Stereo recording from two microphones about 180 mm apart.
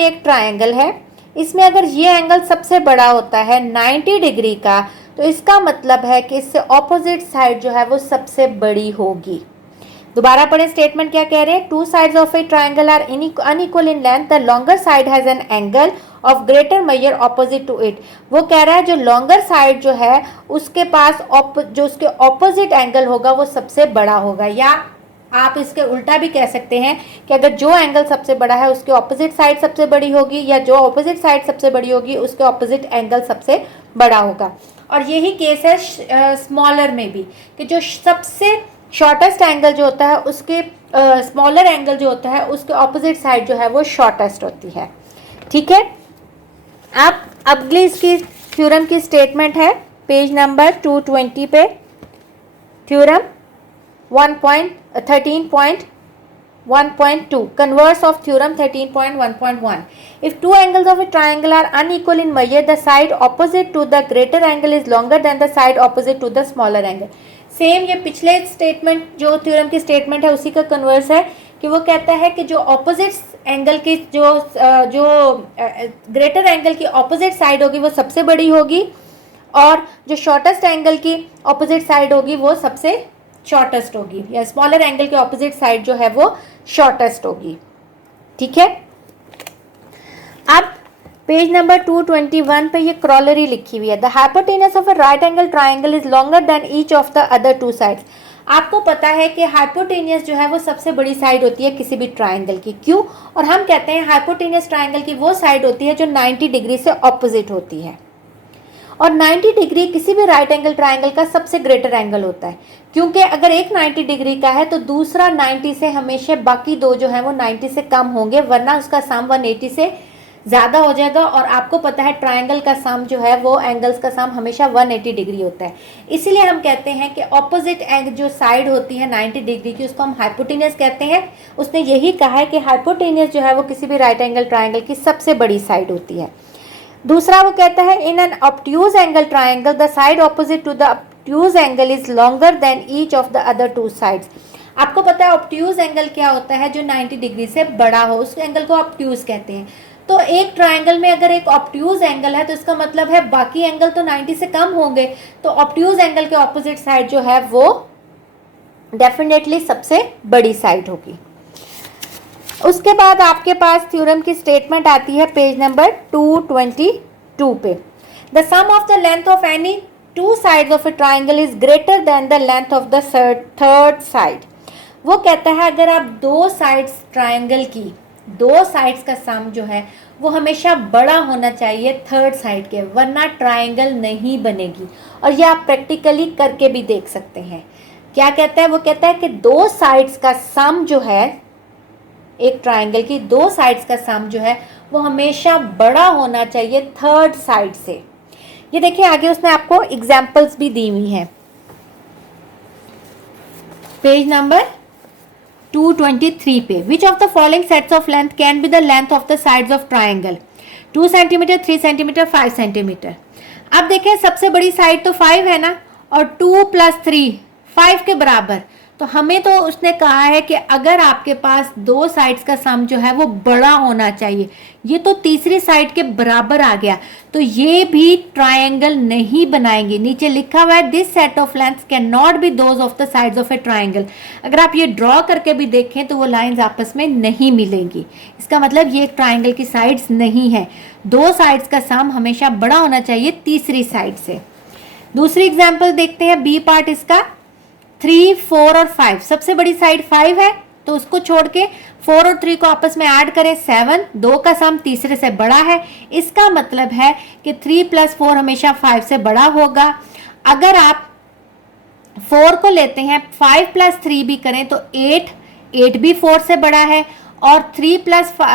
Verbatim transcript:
एक ट्रायंगल है, इसमें अगर ये एंगल सबसे बड़ा होता है नब्बे डिग्री का, तो इसका मतलब है कि इससे ऑपोजिट साइड जो है वो सबसे बड़ी होगी। दोबारा पढ़ें, स्टेटमेंट क्या कह रहे हैं, two sides of A triangle are unequal in length, the longer side has an angle of greater major opposite to it. वो कह रहा है जो लॉन्गर साइड जो है उसके पास जो उसके ऑपोजिट एंगल होगा वो सबसे बड़ा होगा, या आप इसके उल्टा भी कह सकते हैं कि अगर जो एंगल सबसे बड़ा है उसके ऑपोजिट साइड सबसे बड़ी होगी, या जो ऑपोजिट साइड सबसे बड़ी होगी उसके ऑपोजिट एंगल सबसे बड़ा होगा। और यही केस है स्मॉलर में भी, कि जो सबसे शॉर्टेस्ट एंगल जो होता है उसके स्मॉलर uh, एंगल जो होता है उसके ऑपोजिट साइड जो है वो शॉर्टेस्ट होती है। ठीक है, अब अगली इसकी थ्योरम की स्टेटमेंट है पेज नंबर टू ट्वेंटी पे, theorem one point thirteen point one point two, converse of theorem thirteen point one point one. If two angles of a triangle are unequal in measure, the side opposite to the greater angle is longer than the side opposite to the smaller angle. Same ये पिछले statement जो theorem की statement है उसी का converse है, कि वो कहता है कि जो ऑपोजिट एंगल की जो जो ग्रेटर एंगल की ऑपोजिट साइड होगी वो सबसे बड़ी होगी, और जो शॉर्टेस्ट एंगल की ऑपोजिट साइड होगी वो सबसे शॉर्टेस्ट होगी, या स्मॉलर एंगल के ऑपोजिट साइड जो है वो शॉर्टेस्ट होगी। ठीक है, अब page number two twenty one पे ये क्रॉलरी लिखी हुई है, the hypotenuse of a right angle triangle is longer than each of the other two sides. आपको पता है कि हाइपोटेनियस जो है वो सबसे बड़ी साइड होती है किसी भी ट्राइंगल की, क्यों? और हम कहते हैं हाइपोटेनियस ट्राइंगल की वो साइड होती है जो नब्बे डिग्री से ऑपोजिट होती है, और नब्बे डिग्री किसी भी राइट एंगल ट्राइंगल का सबसे ग्रेटर एंगल होता है, क्योंकि अगर एक नब्बे डिग्री का है तो दूसरा नब्बे से हमेशा बाकी दो जो है वो नब्बे से कम होंगे, वरना उसका सम एक सौ अस्सी से ज़्यादा हो जाएगा। और आपको पता है ट्राइंगल का सम जो है वो एंगल्स का सम हमेशा एक सौ अस्सी डिग्री होता है, इसीलिए हम कहते हैं कि ऑपोजिट एंगल जो साइड होती है नब्बे डिग्री की उसको हम हाइपोटेनियस कहते हैं। उसने यही कहा है कि हाइपोटेनियस जो है वो किसी भी राइट एंगल ट्राइंगल की सबसे बड़ी साइड होती है। दूसरा वो कहता है in an obtuse angle triangle the side opposite to the obtuse angle is longer than each of the other two sides. आपको पता है ऑब्ट्यूज एंगल क्या होता है, जो नब्बे डिग्री से बड़ा हो उस एंगल को ऑब्ट्यूज कहते हैं। तो एक ट्राइंगल में अगर एक ऑब्ट्यूज एंगल है तो इसका मतलब है बाकी एंगल तो नब्बे से कम होंगे, तो ऑब्ट्यूज एंगल के ऑपोजिट साइड जो है वो डेफिनेटली सबसे बड़ी साइड होगी। उसके बाद आपके पास थ्योरम की स्टेटमेंट आती है page number two twenty two पे, the some of the length of any two sides of A triangle is greater than the length of the third side. वो कहता है अगर आप दो साइड्स ट्राइंगल की दो साइड्स का सम जो है वो हमेशा बड़ा होना चाहिए थर्ड साइड के, वरना ट्राइंगल नहीं बनेगी। और ये आप प्रैक्टिकली करके भी देख सकते हैं। क्या कहता है, वो कहता है कि दो साइड्स का सम जो है एक ट्राइंगल की दो साइड्स का सम जो है वो हमेशा बड़ा होना चाहिए थर्ड साइड से। ये देखिए आगे उसने आपको एग्जाम्पल्स भी दी हुई हैं, page number two twenty three पे, which of the following sets of length can be the length of the sides of triangle, two centimetre, three centimetre, five centimetre. अब देखें सबसे बड़ी साइड तो फाइव है ना, और टू प्लस थ्री फाइव के बराबर, तो हमें तो उसने कहा है कि अगर आपके पास दो साइड्स का सम जो है वो बड़ा होना चाहिए, ये तो तीसरी साइड के बराबर आ गया, तो ये भी ट्रायंगल नहीं बनाएंगे। नीचे लिखा हुआ है this set of lengths can not be those of the sides of A triangle. अगर आप ये ड्रॉ करके भी देखें तो वो लाइंस आपस में नहीं मिलेंगी, इसका मतलब ये एक ट्रायंगल की साइड्स नहीं है। दो साइड्स का सम हमेशा बड़ा होना चाहिए तीसरी साइड से। दूसरी एग्जाम्पल देखते हैं, बी पार्ट इसका, थ्री, फोर और फाइव। सबसे बड़ी साइड फाइव है तो उसको छोड़ के फोर और थ्री को आपस में ऐड करें, सेवन। दो का सम तीसरे से बड़ा है, इसका मतलब है कि थ्री प्लस फोर हमेशा फाइव से बड़ा होगा। अगर आप फोर को लेते हैं, फाइव प्लस थ्री भी करें तो एट, एट भी फोर से बड़ा है, और थ्री प्लस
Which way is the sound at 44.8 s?
20° right (ahead or behind).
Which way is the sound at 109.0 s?
25° right (ahead or behind).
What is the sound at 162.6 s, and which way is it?
Speech, 20° right (ahead or behind).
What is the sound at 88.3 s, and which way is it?
A woman's voice, 25° right (ahead or behind).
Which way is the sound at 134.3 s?
20° right (ahead or behind).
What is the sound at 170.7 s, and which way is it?
A woman's voice, 25° right (ahead or behind).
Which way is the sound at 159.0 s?
20° right (ahead or behind).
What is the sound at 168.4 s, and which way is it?
A woman's voice, 35° right (ahead or behind).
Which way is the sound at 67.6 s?
40° right (ahead or behind).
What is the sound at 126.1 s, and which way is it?
A woman's voice, 40° right (ahead or behind).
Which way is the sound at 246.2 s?
40° right (ahead or behind).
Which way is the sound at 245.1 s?
40° right (ahead or behind).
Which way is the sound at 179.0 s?
45° right (ahead or behind).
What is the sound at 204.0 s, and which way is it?
A woman's voice, 35° right (ahead or behind).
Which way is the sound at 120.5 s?
45° right (ahead or behind).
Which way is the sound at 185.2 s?
25° right (ahead or behind).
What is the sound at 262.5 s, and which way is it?
A woman's voice, 40° right (ahead or behind).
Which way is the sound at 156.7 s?
40° right (ahead or behind).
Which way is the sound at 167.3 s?
20° right (ahead or behind).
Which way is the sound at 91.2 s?
15° right (ahead or behind).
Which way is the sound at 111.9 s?
25° right (ahead or behind).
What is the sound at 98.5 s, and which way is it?
A woman's voice, 35° right (ahead or behind).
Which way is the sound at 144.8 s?
40° right (ahead or behind).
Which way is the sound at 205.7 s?
40° right (ahead or behind).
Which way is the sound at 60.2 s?
30° right (ahead or behind).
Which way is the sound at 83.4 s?
45° right (ahead or behind).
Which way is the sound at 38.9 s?
25° right (ahead or behind).